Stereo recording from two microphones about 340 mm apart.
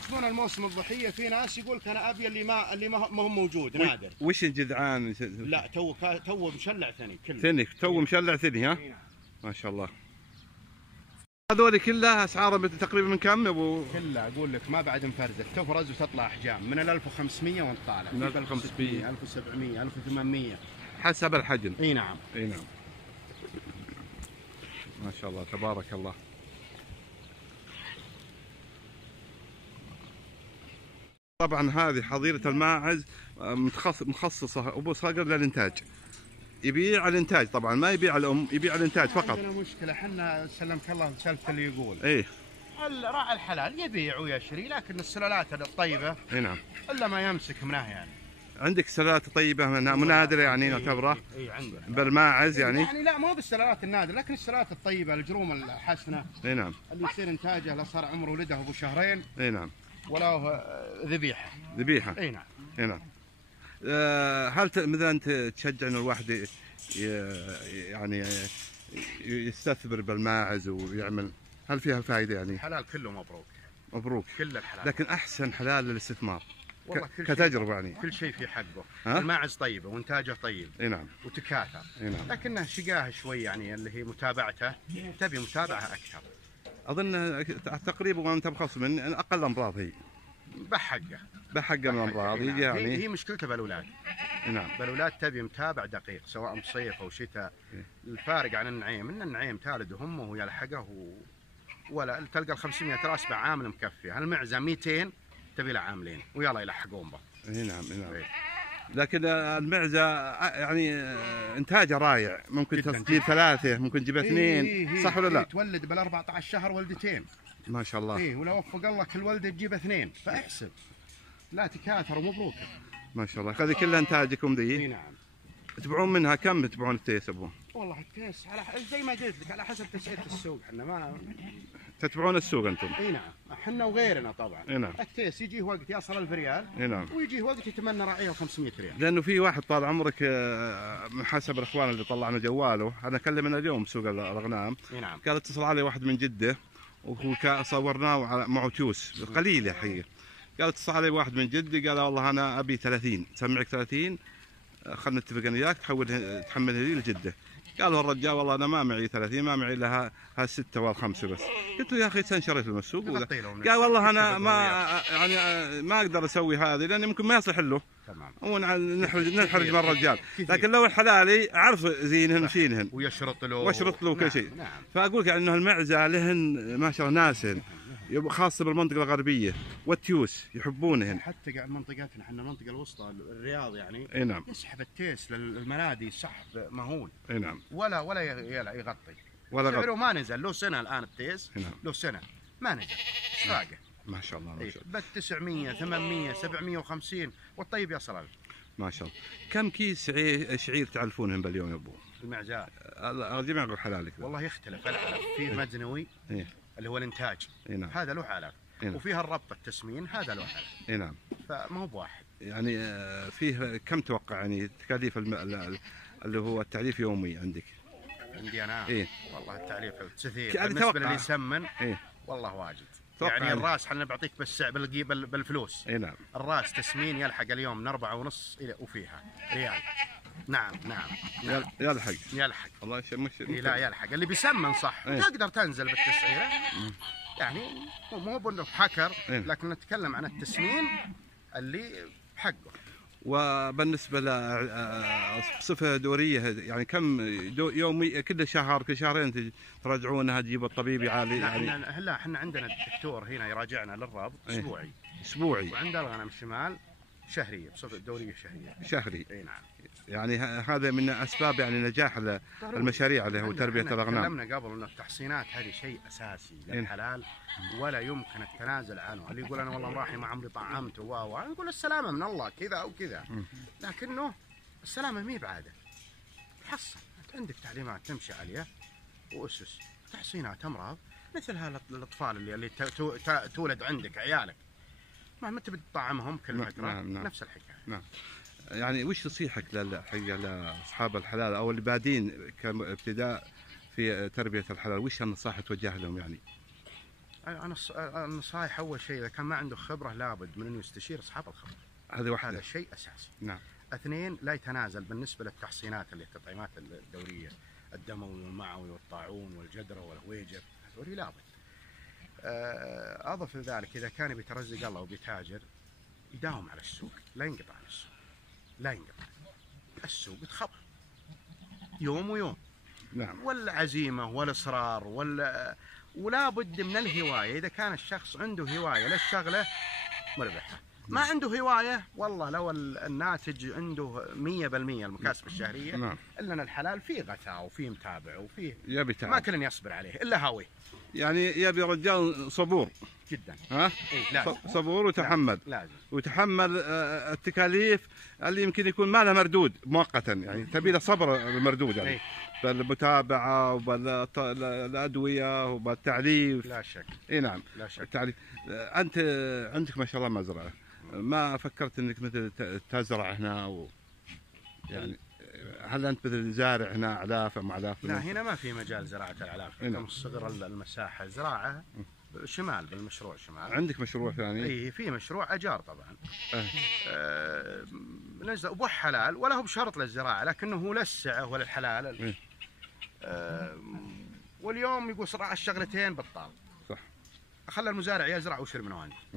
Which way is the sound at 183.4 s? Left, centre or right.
Left.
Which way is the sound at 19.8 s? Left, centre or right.
Left.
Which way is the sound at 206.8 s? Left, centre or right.
Centre.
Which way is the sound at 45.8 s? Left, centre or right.
Centre.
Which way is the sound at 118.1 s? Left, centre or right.
Left.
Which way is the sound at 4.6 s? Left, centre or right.
Right.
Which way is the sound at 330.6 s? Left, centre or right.
Centre.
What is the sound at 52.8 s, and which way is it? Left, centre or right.
Speech, centre.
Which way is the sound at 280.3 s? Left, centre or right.
Centre.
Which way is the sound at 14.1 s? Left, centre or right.
Left.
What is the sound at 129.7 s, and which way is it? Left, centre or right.
Speech, left.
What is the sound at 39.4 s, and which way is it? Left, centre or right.
Speech, left.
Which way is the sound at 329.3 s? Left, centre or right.
Centre.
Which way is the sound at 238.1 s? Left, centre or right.
Centre.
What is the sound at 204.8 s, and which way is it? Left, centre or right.
Speech, right.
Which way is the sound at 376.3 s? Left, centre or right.
Right.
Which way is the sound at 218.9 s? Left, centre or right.
Right.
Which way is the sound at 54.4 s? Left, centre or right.
Left.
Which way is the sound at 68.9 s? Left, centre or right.
Right.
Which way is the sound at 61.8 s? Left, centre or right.
Centre.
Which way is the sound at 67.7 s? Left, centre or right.
Right.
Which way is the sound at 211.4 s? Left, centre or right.
Centre.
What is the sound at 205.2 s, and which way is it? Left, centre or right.
Speech, right.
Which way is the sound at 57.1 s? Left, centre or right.
Left.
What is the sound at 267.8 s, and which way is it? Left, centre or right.
Speech, centre.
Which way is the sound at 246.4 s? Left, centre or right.
Right.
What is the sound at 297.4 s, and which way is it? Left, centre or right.
Speech, centre.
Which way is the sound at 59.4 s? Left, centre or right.
Centre.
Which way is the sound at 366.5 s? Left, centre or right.
Centre.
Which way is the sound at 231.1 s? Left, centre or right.
Right.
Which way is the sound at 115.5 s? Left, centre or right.
Left.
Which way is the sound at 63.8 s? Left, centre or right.
Centre.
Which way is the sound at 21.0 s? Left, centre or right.
Centre.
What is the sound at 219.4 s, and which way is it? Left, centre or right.
Speech, centre.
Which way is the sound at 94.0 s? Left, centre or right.
Right.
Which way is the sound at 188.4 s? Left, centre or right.
Centre.